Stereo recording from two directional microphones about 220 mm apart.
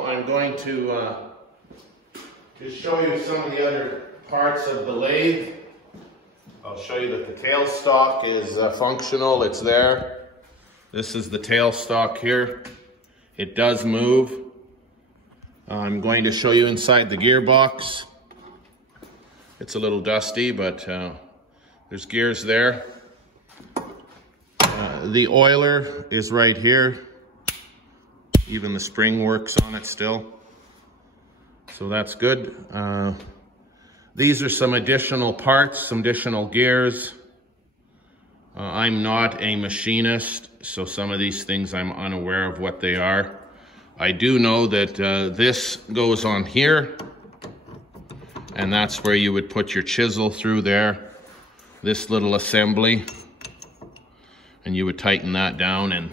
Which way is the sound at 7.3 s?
15° left (ahead or behind).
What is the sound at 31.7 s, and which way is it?
A man's voice, 10° right (ahead or behind).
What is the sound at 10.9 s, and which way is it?
Speech, centre (ahead or behind).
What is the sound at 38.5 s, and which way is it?
Speech, 5° right (ahead or behind).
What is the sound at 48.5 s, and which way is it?
Speech, centre (ahead or behind).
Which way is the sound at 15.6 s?
10° right (ahead or behind).